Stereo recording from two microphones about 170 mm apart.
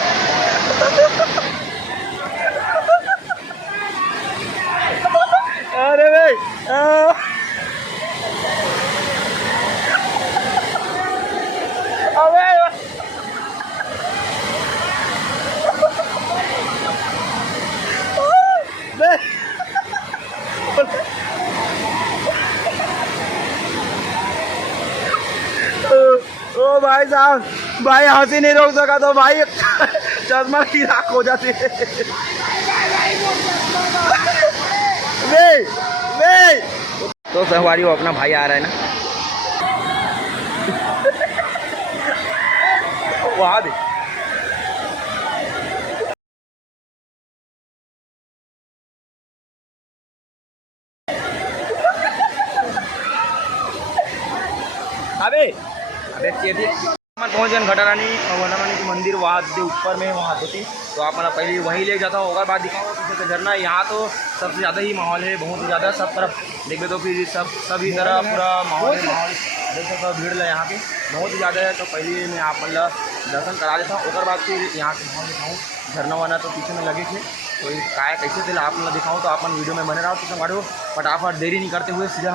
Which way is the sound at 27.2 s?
10° left (ahead or behind).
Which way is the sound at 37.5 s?
15° left (ahead or behind).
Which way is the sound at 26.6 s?
15° left (ahead or behind).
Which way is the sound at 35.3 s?
20° left (ahead or behind).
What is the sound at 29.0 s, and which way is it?
A man's voice, 15° left (ahead or behind).